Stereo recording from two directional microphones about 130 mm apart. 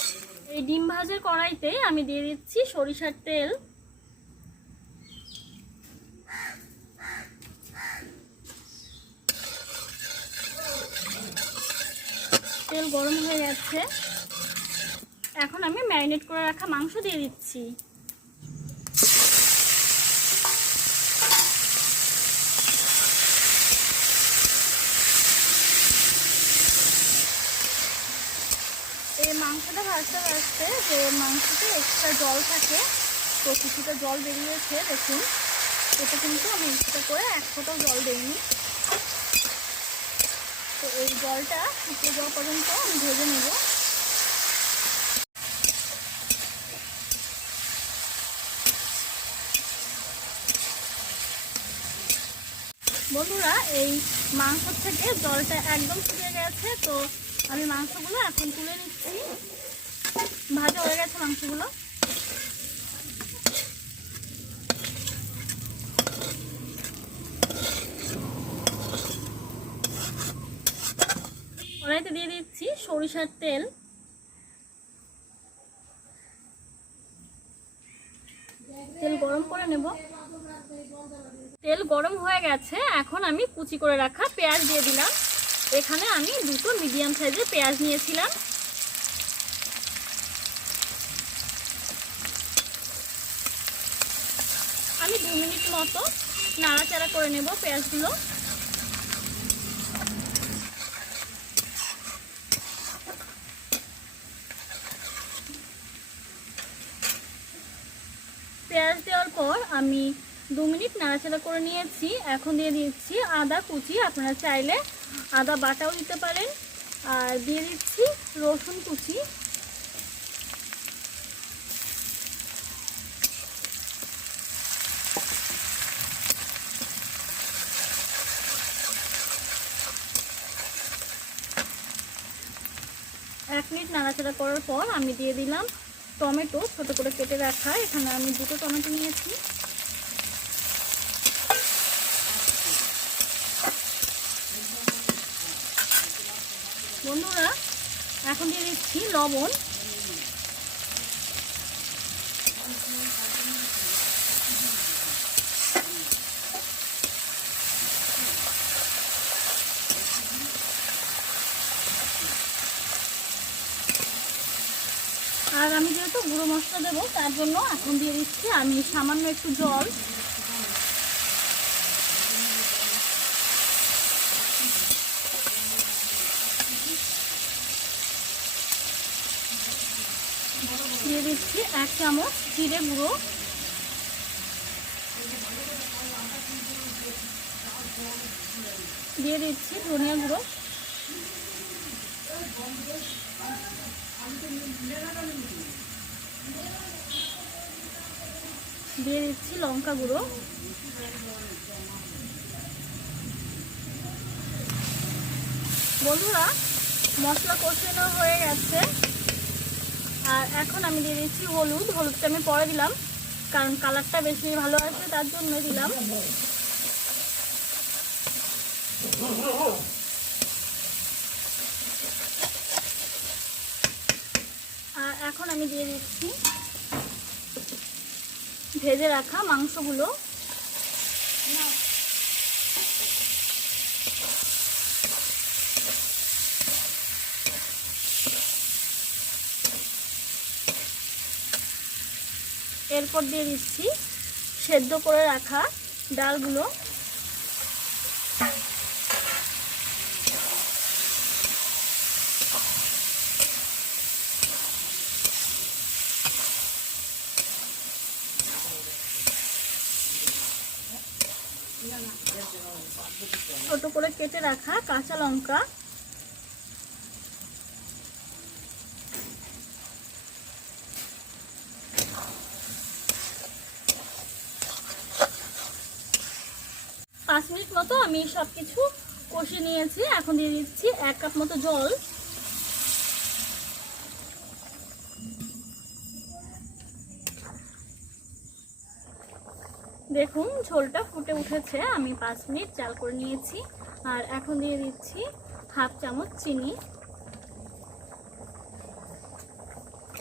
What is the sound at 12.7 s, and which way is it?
Speech, 30° left (ahead or behind).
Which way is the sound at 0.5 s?
20° left (ahead or behind).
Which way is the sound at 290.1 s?
15° left (ahead or behind).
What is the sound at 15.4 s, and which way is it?
Speech, 20° left (ahead or behind).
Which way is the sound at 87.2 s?
5° left (ahead or behind).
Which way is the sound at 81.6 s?
Centre (ahead or behind).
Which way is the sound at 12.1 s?
35° right (ahead or behind).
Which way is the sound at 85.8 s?
5° left (ahead or behind).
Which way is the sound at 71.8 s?
5° left (ahead or behind).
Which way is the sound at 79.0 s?
30° left (ahead or behind).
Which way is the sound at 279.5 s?
30° left (ahead or behind).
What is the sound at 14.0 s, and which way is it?
Printer, 30° right (ahead or behind).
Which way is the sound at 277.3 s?
25° left (ahead or behind).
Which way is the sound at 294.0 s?
20° left (ahead or behind).